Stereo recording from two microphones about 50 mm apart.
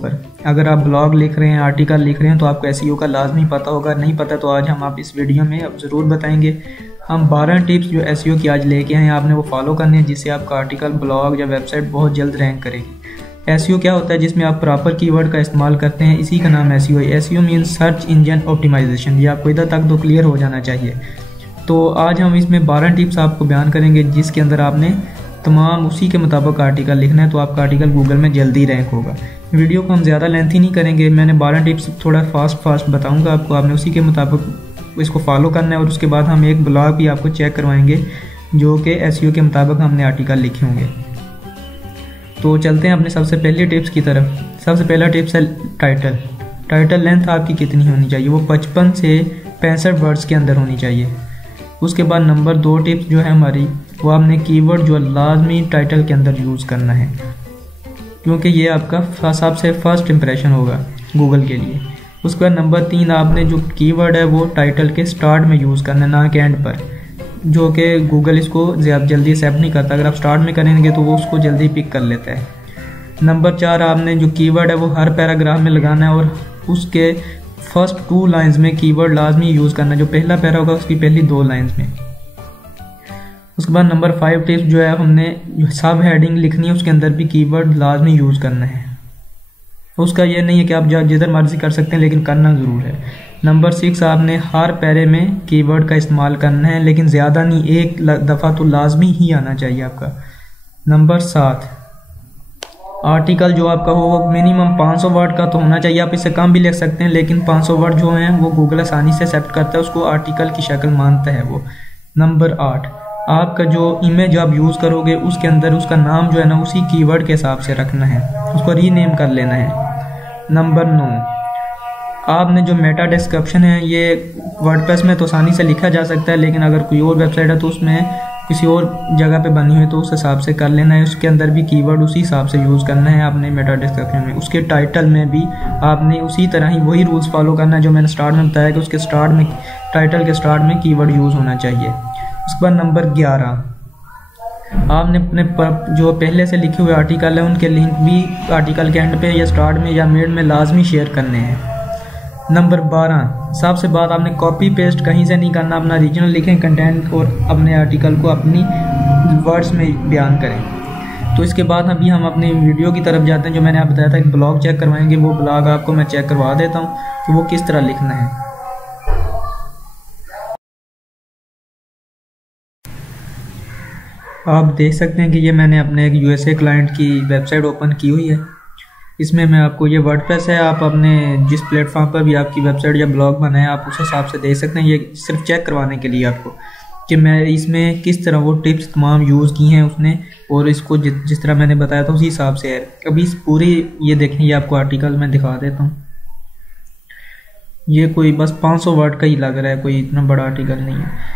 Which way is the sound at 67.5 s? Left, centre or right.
Centre.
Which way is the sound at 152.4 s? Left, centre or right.
Centre.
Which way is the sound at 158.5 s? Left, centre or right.
Centre.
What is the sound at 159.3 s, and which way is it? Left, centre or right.
Speech, centre.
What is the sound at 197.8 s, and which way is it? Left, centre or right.
Speech, centre.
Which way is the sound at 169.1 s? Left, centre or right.
Centre.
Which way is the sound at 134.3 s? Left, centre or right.
Centre.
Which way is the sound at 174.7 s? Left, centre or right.
Centre.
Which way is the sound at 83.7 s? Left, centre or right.
Centre.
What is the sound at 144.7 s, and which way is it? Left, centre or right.
A man's voice, centre.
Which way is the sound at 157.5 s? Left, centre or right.
Centre.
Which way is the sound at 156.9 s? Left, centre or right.
Left.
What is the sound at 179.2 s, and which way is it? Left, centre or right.
Speech, centre.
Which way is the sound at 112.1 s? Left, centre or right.
Centre.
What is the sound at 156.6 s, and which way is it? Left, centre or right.
Speech, centre.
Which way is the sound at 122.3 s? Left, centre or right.
Centre.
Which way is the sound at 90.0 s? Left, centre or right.
Centre.